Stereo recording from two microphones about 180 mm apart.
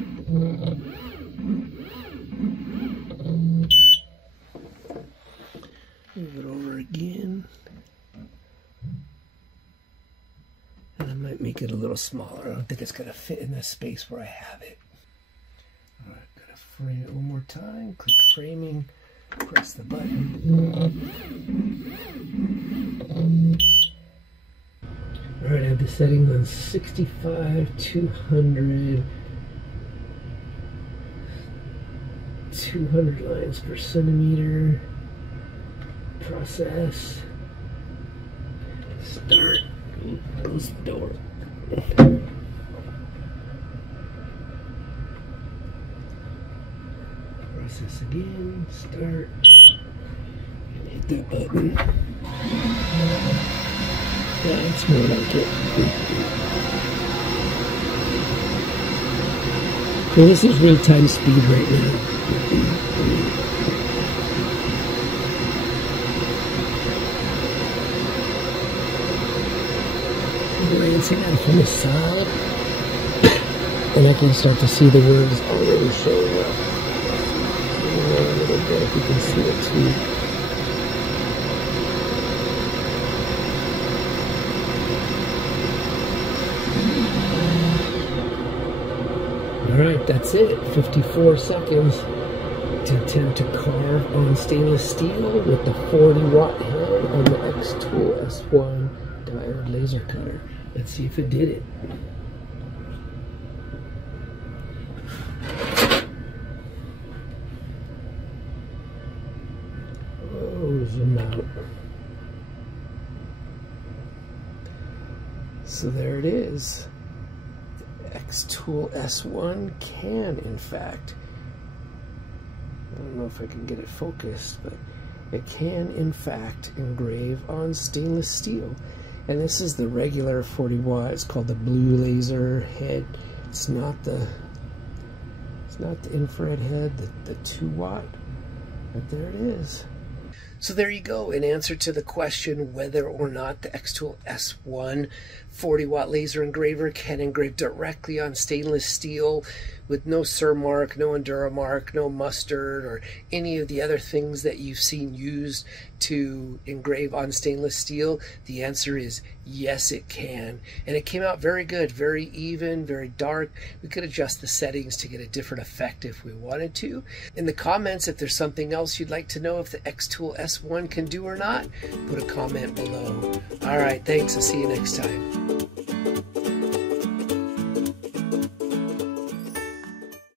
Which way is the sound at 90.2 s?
35° left (ahead or behind).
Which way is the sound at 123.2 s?
10° left (ahead or behind).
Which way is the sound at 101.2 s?
65° left (ahead or behind).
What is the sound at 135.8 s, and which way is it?
Speech, 20° left (ahead or behind).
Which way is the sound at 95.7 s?
25° left (ahead or behind).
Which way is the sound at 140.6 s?
Centre (ahead or behind).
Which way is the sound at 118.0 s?
15° left (ahead or behind).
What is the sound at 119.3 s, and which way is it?
Speech, 15° left (ahead or behind).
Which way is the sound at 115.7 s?
15° left (ahead or behind).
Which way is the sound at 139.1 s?
20° left (ahead or behind).